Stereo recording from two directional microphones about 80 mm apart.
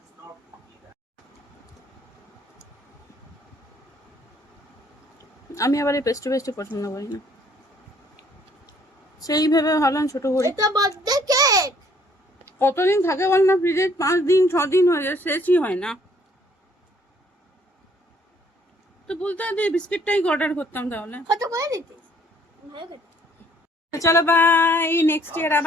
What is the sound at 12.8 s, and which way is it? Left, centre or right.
A woman's voice, left.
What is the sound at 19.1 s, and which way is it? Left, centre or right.
Speech, centre.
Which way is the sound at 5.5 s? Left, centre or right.
Left.